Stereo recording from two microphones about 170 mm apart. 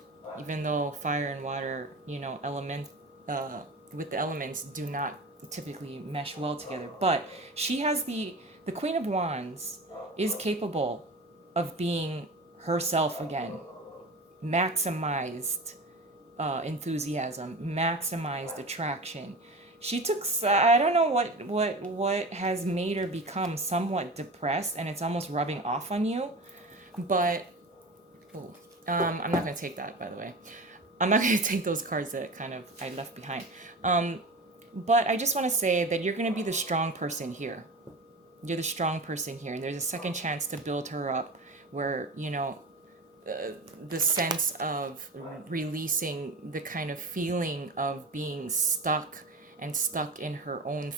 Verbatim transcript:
Even though fire and water, you know, element uh, with the elements do not typically mesh well together. But she has the, the Queen of Wands is capable of being herself again. Maximized uh, enthusiasm, maximized attraction. She took, I don't know what, what, what has made her become somewhat depressed, and it's almost rubbing off on you. But, oh, um, I'm not going to take that, by the way. I'm not going to take those cards that kind of I left behind. Um, but I just want to say that you're going to be the strong person here. You're the strong person here. And there's a second chance to build her up where, you know, uh, the sense of releasing the kind of feeling of being stuck and stuck in her own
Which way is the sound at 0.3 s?
50° right (ahead or behind).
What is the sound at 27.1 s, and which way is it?
Speech, 55° right (ahead or behind).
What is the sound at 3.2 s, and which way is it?
Speech, 55° right (ahead or behind).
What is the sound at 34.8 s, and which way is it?
Speech, 45° right (ahead or behind).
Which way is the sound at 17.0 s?
40° right (ahead or behind).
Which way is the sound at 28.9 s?
55° right (ahead or behind).